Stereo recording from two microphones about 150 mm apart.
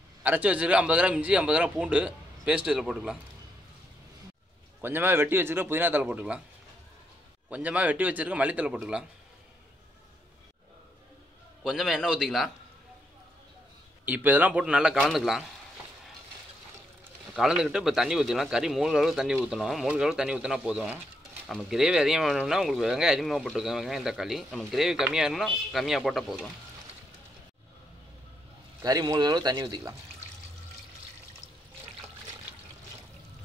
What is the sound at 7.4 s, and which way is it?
A man's voice, 10° right (ahead or behind).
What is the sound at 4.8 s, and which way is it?
A man's voice, 15° right (ahead or behind).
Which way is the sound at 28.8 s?
25° right (ahead or behind).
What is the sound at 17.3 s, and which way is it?
Speech, 5° right (ahead or behind).